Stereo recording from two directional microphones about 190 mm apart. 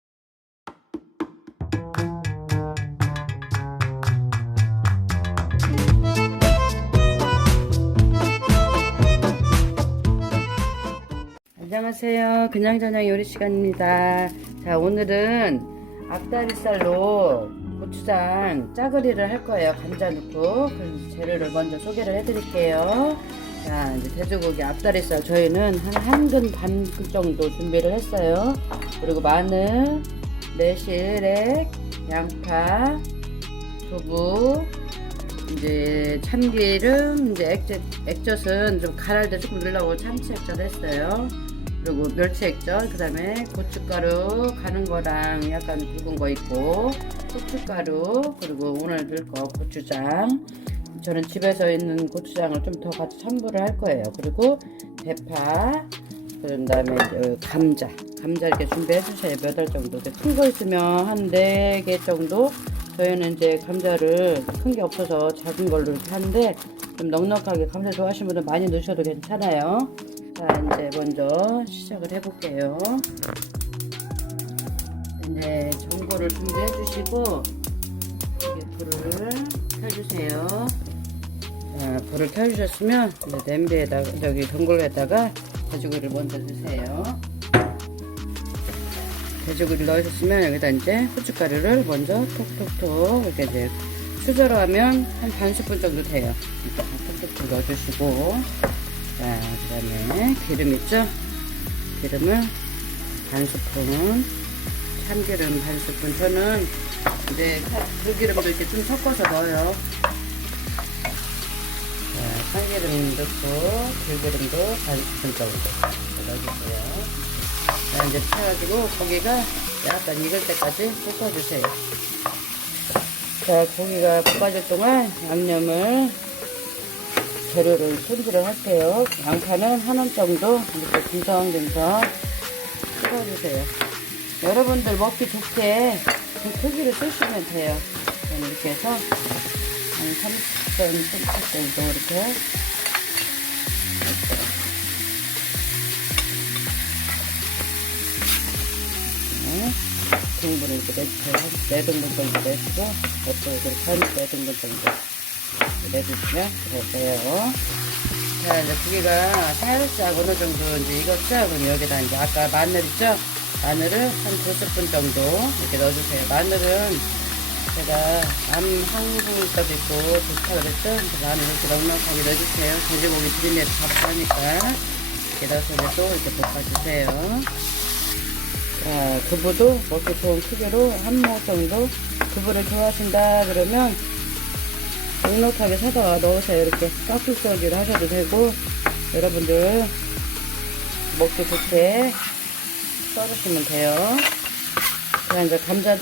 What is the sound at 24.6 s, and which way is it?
Speech, 55° right (ahead or behind).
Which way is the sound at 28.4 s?
Centre (ahead or behind).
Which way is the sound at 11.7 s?
55° right (ahead or behind).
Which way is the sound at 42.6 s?
60° right (ahead or behind).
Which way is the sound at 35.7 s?
55° right (ahead or behind).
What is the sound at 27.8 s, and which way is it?
Speech, 30° right (ahead or behind).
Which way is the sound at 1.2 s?
Centre (ahead or behind).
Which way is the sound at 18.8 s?
45° right (ahead or behind).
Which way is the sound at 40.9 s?
Centre (ahead or behind).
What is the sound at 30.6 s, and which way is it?
Speech, 45° right (ahead or behind).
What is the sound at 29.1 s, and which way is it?
Speech, 30° right (ahead or behind).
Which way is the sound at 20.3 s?
Centre (ahead or behind).